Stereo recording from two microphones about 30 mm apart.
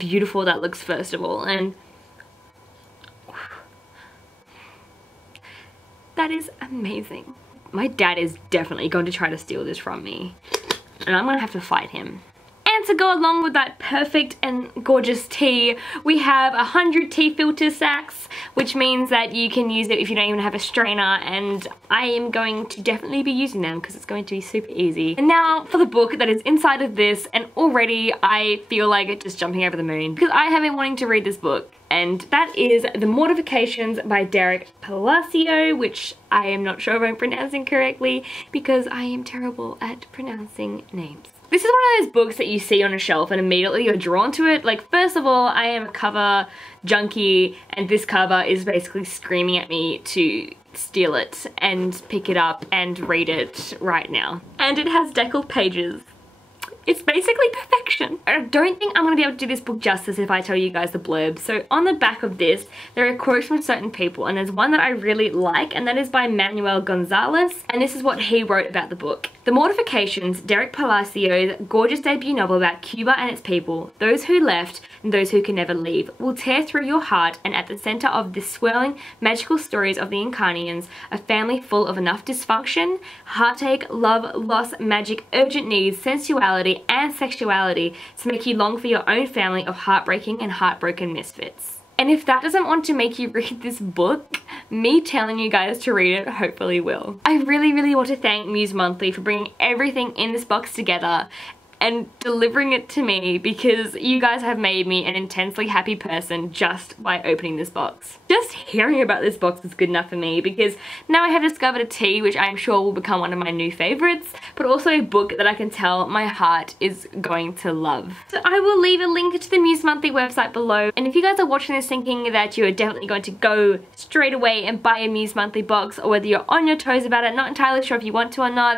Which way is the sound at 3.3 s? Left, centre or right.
Centre.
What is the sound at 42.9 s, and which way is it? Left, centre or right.
Speech, centre.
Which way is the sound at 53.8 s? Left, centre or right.
Centre.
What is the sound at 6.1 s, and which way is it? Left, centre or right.
Speech, centre.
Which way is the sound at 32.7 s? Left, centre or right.
Centre.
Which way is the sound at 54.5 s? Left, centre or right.
Centre.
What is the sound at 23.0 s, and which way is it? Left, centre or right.
Speech, centre.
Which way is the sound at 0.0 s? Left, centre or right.
Centre.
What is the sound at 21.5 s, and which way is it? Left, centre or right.
Speech, centre.